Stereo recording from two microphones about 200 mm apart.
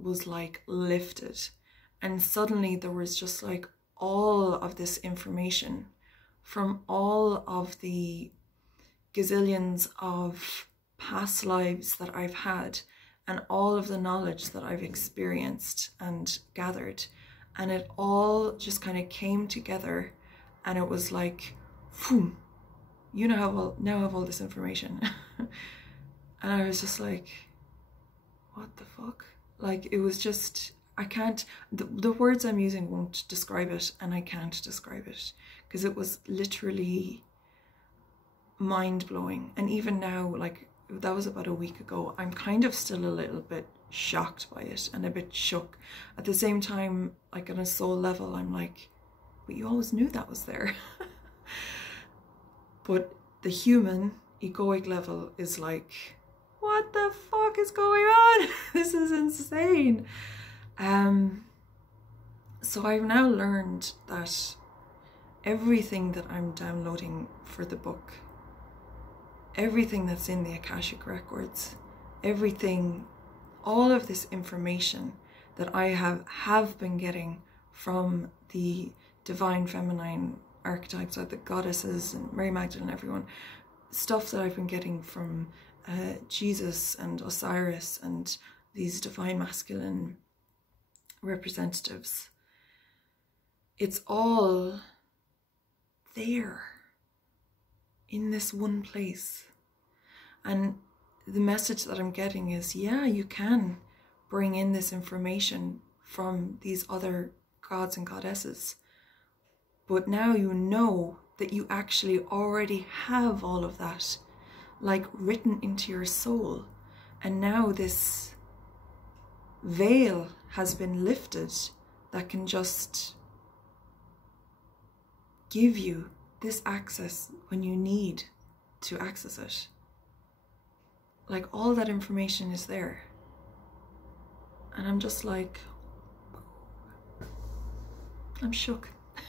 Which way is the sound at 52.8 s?
Centre (ahead or behind).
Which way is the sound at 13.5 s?
5° left (ahead or behind).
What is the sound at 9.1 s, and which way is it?
Speech, centre (ahead or behind).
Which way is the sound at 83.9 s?
Centre (ahead or behind).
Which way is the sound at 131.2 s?
Centre (ahead or behind).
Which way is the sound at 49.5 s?
Centre (ahead or behind).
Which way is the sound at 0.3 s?
Centre (ahead or behind).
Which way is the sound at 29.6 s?
55° right (ahead or behind).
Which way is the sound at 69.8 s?
Centre (ahead or behind).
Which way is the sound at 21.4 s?
Centre (ahead or behind).